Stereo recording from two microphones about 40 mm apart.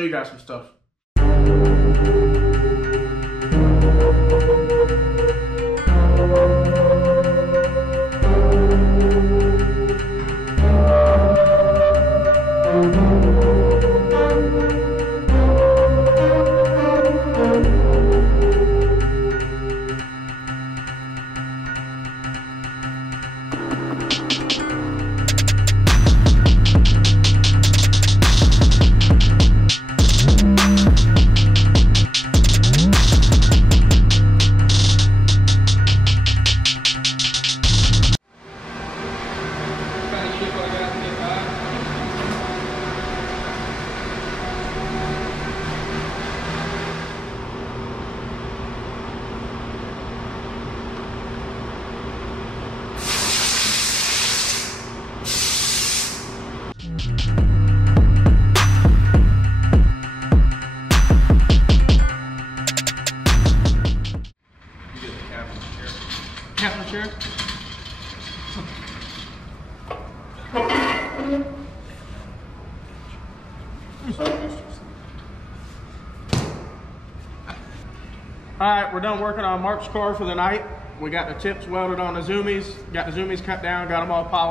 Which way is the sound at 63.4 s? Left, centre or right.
Centre.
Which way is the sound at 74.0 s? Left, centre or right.
Centre.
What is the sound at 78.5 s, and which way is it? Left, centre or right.
Speech, left.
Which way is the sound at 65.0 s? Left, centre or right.
Left.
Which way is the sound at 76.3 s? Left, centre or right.
Centre.